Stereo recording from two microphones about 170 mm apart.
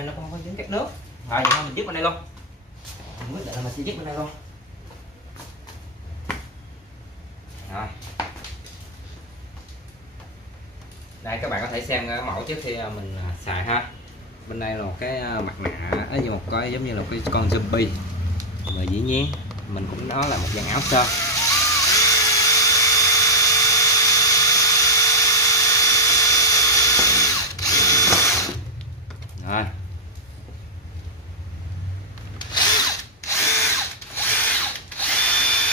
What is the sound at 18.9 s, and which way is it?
Speech, 45° left (ahead or behind).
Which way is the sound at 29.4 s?
50° left (ahead or behind).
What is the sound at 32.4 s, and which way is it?
Drill, 25° left (ahead or behind).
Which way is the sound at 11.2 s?
15° left (ahead or behind).